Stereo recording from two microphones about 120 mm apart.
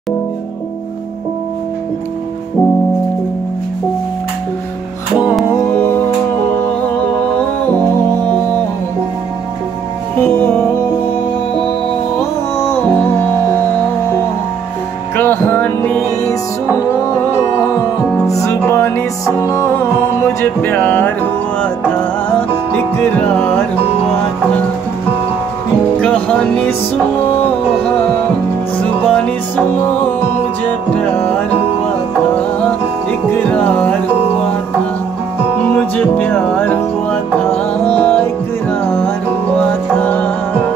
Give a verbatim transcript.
कहानी सुनो, जुबानी सुनो, मुझे प्यार हुआ था, इकरार हुआ था। कहानी सुनो, हाँ जुबानी सुनो, मुझे प्यार हुआ था, इकरार हुआ था। मुझे प्यार हुआ था, इकरार हुआ था।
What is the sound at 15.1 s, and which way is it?
Music, 20° left (ahead or behind).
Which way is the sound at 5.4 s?
20° left (ahead or behind).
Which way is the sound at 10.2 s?
20° left (ahead or behind).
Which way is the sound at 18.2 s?
25° left (ahead or behind).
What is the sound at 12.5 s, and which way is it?
Music, 20° left (ahead or behind).